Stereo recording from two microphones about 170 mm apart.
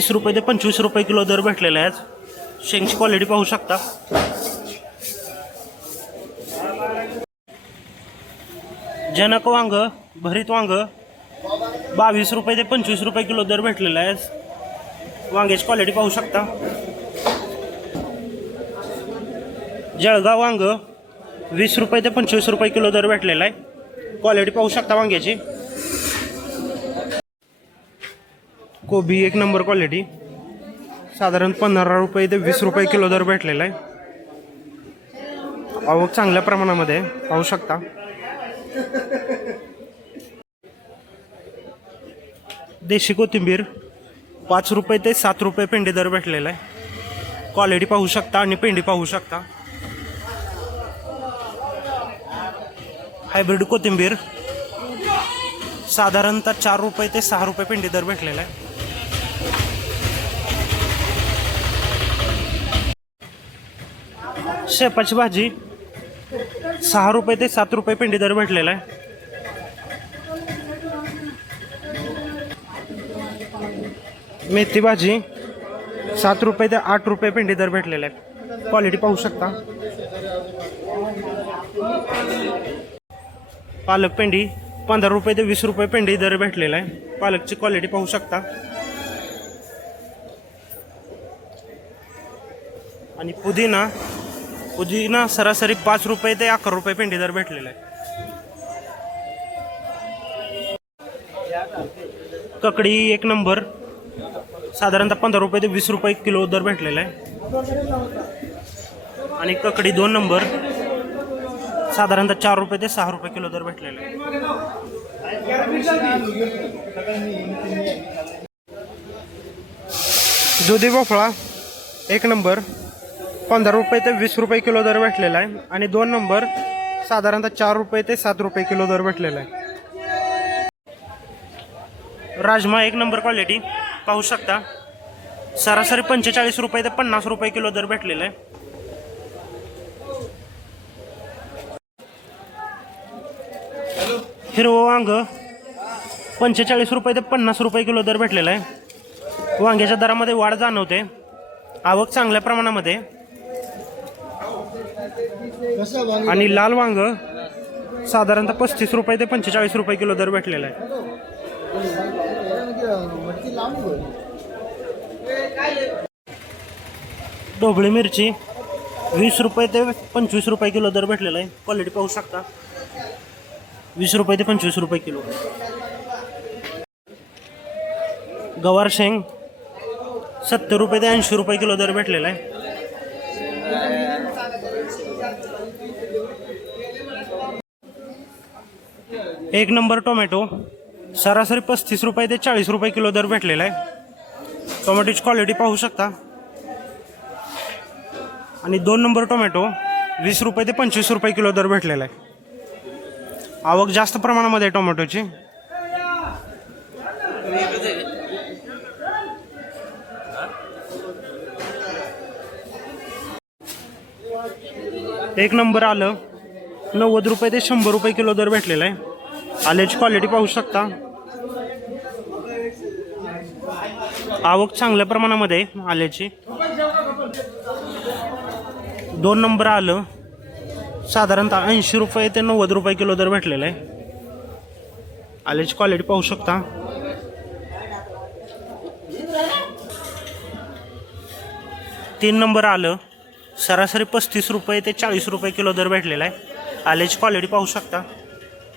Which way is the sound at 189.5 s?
10° left (ahead or behind).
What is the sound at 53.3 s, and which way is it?
Speech, 20° left (ahead or behind).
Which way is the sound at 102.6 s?
Centre (ahead or behind).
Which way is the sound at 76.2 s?
10° right (ahead or behind).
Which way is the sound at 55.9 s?
15° left (ahead or behind).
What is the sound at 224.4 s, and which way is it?
Speech, 5° left (ahead or behind).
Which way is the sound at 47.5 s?
5° left (ahead or behind).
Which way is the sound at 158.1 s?
15° left (ahead or behind).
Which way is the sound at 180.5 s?
Centre (ahead or behind).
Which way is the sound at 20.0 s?
5° left (ahead or behind).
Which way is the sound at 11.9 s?
5° left (ahead or behind).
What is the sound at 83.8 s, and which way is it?
A man's voice, centre (ahead or behind).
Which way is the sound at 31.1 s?
10° right (ahead or behind).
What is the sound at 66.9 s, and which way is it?
A man's voice, centre (ahead or behind).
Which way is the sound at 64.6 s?
Centre (ahead or behind).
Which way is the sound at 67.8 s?
Centre (ahead or behind).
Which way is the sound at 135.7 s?
Centre (ahead or behind).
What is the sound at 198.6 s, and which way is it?
A man's voice, 15° left (ahead or behind).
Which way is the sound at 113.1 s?
5° left (ahead or behind).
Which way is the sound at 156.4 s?
10° left (ahead or behind).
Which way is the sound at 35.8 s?
10° left (ahead or behind).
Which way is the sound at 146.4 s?
10° left (ahead or behind).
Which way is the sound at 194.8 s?
15° left (ahead or behind).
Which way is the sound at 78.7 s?
15° left (ahead or behind).